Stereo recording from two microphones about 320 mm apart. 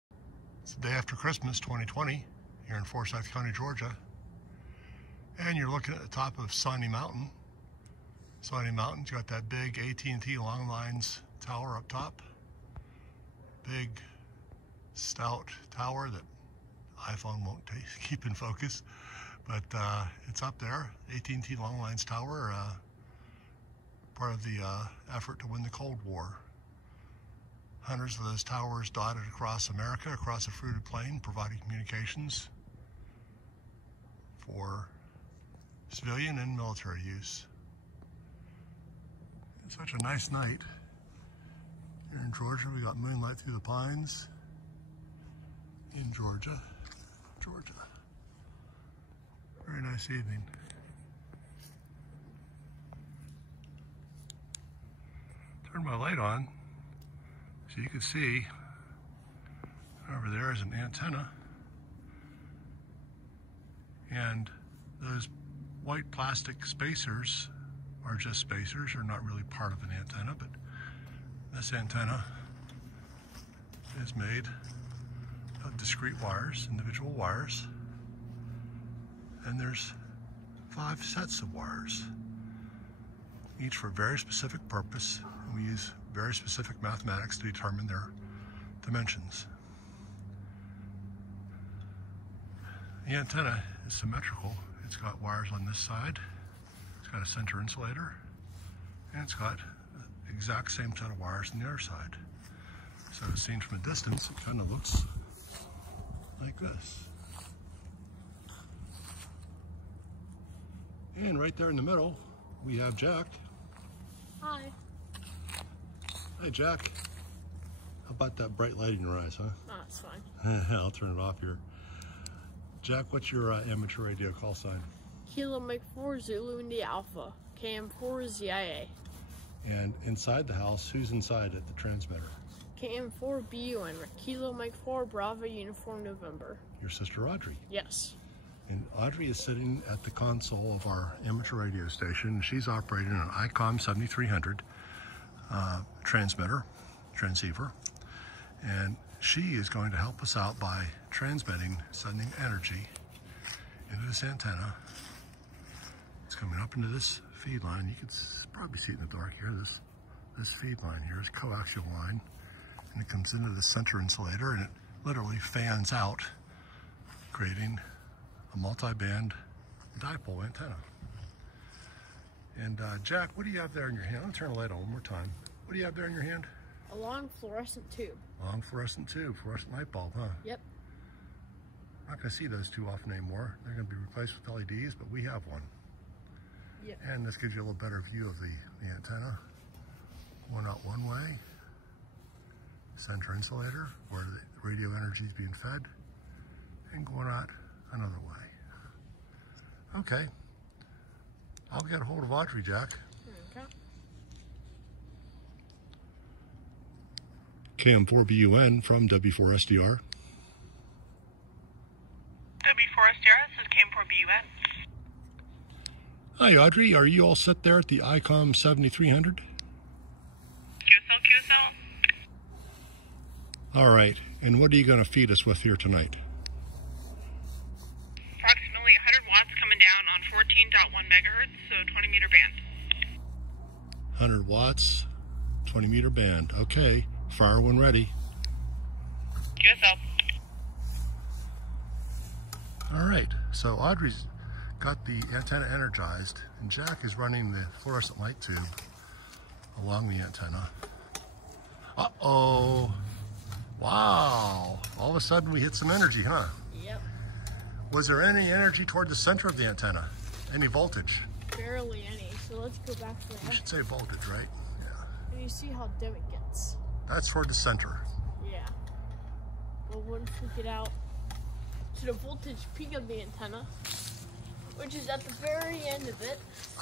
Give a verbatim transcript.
It's the day after Christmas, twenty twenty, here in Forsyth County, Georgia. And you're looking at the top of Sawney Mountain. Sawney Mountain's got that big A T and T Long Lines tower up top. Big, stout tower that iPhone won't take, keep in focus. But uh, it's up there, A T and T Long Lines Tower, uh, part of the uh, effort to win the Cold War. Hundreds of those towers dotted across America, across the fruited plain, providing communications for civilian and military use. It's such a nice night. Here in Georgia, we got moonlight through the pines. In Georgia, Georgia. Very nice evening. Turn my light on so you can see over there is an antenna, and those white plastic spacers are just spacers. They're not really part of an antenna, but this antenna is made of discrete wires, individual wires, and there's five sets of wires, each for a very specific purpose, and we use very specific mathematics to determine their dimensions. The antenna is symmetrical. It's got wires on this side, it's got a center insulator, and it's got the exact same set of wires on the other side. So seen from a distance, it kind of looks like this. And right there in the middle, we have Jack. Hi. Hi, Jack. How about that bright light in your eyes, huh? Oh, it's fine. I'll turn it off here. Jack, what's your uh, amateur radio call sign? Kilo Mike four Zulu India Alpha, K M four Z I A. And inside the house, who's inside at the transmitter? K M four B U N, Kilo Mike four Bravo Uniform November. Your sister Audrey? Yes. And Audrey is sitting at the console of our amateur radio station. She's operating an I COM seventy-three hundred uh, transmitter, transceiver. And she is going to help us out by transmitting, sending energy into this antenna. It's coming up into this feed line. You can probably see it in the dark here. This, this feed line here is a coaxial line, and it comes into the center insulator, and it literally fans out, creating a multi-band dipole antenna. And uh, Jack, what do you have there in your hand? I'm gonna turn the light on one more time. What do you have there in your hand? A long fluorescent tube. Long fluorescent tube, fluorescent light bulb, huh? Yep. I'm not gonna see those too often anymore. They're gonna be replaced with L E Ds, but we have one. Yep. And this gives you a little better view of the, the antenna. One out one way, center insulator, where the radio energy is being fed, and going out another way. Okay. I'll get a hold of Audrey, Jack. Okay. K M four B U N from W four S D R. W four S D R, this is K M four B U N. Hi, Audrey. Are you all set there at the I COM seventy-three hundred? Q S L, Q S L. All right. And what are you going to feed us with here tonight? Approximately one hundred watts coming down on fourteen point one megahertz, so twenty meter band. one hundred watts, twenty meter band. Okay. Fire when ready. Q S L. All right, so Audrey's got the antenna energized, and Jack is running the fluorescent light tube along the antenna. Uh-oh. Wow. All of a sudden we hit some energy, huh? Yep. Was there any energy toward the center of the antenna? Any voltage? Barely any, so let's go back to that. You should say voltage, right? Yeah. And you see how dim it gets. That's toward the center. Yeah. Well, once we get out to the voltage peak of the antenna, which is at the very end of it.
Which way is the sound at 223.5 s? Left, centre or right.
Right.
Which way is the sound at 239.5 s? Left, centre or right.
Right.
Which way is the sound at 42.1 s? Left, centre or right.
Centre.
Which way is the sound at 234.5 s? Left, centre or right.
Right.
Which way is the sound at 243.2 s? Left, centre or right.
Centre.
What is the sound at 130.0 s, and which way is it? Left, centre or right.
A man's voice, centre.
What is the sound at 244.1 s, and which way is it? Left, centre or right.
Speech, centre.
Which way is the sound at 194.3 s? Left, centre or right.
Centre.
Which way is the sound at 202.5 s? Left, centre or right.
Centre.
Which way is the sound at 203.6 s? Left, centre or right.
Centre.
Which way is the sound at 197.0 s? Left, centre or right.
Centre.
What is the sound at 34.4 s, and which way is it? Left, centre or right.
Speech, centre.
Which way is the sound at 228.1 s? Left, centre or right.
Right.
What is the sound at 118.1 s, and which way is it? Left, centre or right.
A man's voice, centre.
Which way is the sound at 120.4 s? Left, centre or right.
Left.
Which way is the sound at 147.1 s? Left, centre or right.
Centre.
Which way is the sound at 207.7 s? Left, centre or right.
Right.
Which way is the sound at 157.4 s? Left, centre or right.
Centre.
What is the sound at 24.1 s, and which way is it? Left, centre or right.
Speech, centre.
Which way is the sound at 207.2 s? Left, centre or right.
Right.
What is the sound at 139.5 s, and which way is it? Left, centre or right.
Speech, left.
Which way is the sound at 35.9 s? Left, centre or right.
Centre.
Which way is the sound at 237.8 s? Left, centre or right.
Right.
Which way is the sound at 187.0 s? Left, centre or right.
Centre.